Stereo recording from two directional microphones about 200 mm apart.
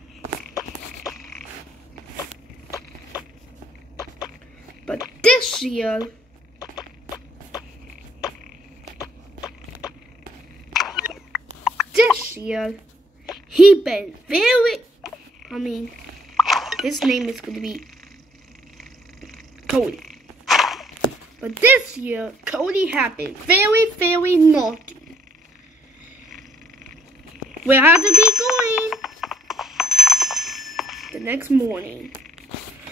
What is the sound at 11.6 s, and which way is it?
Hiccup, 5° right (ahead or behind).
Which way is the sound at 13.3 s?
Centre (ahead or behind).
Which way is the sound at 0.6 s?
Centre (ahead or behind).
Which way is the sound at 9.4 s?
5° right (ahead or behind).